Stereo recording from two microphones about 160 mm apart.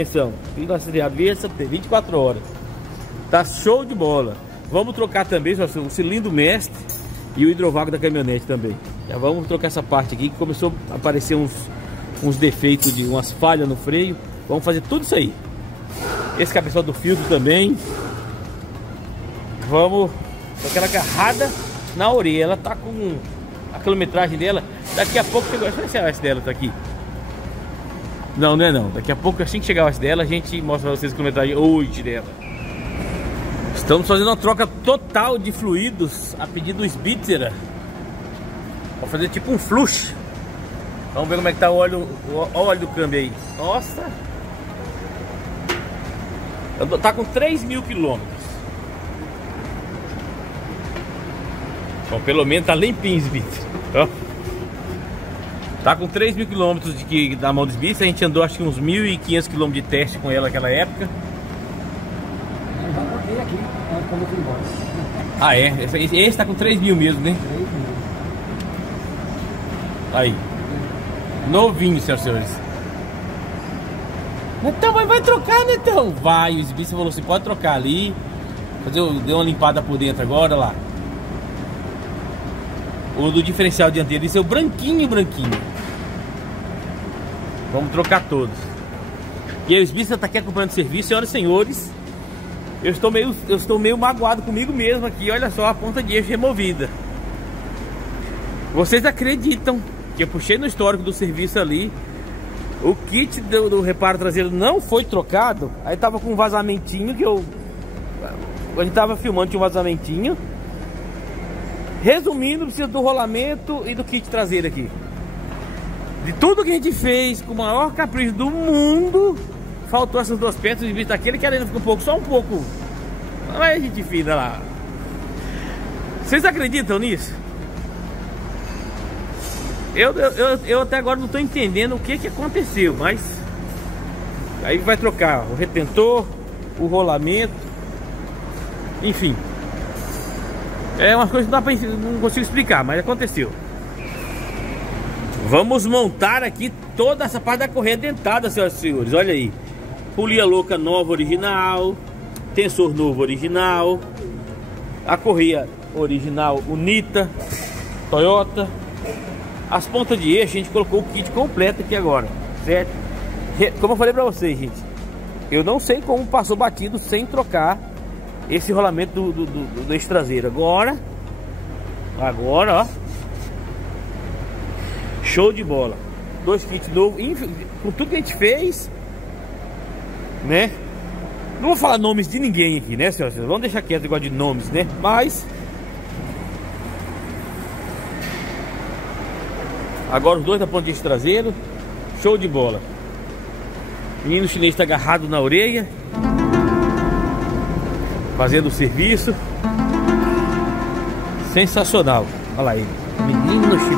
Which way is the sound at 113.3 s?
20° left (ahead or behind).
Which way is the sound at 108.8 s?
15° left (ahead or behind).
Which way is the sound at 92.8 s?
10° left (ahead or behind).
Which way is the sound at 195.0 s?
15° left (ahead or behind).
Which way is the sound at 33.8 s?
30° left (ahead or behind).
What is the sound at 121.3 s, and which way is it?
A man's voice, 20° left (ahead or behind).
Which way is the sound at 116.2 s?
20° left (ahead or behind).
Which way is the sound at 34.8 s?
10° left (ahead or behind).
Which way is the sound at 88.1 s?
5° right (ahead or behind).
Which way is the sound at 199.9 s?
Centre (ahead or behind).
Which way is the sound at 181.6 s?
20° left (ahead or behind).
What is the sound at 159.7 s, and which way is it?
Speech, 10° left (ahead or behind).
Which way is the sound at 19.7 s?
25° left (ahead or behind).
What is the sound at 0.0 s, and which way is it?
Speech, 10° left (ahead or behind).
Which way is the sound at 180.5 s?
10° left (ahead or behind).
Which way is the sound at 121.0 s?
10° left (ahead or behind).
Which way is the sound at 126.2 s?
5° right (ahead or behind).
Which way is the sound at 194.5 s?
35° left (ahead or behind).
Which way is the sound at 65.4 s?
25° right (ahead or behind).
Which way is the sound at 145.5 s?
15° left (ahead or behind).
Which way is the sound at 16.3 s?
20° left (ahead or behind).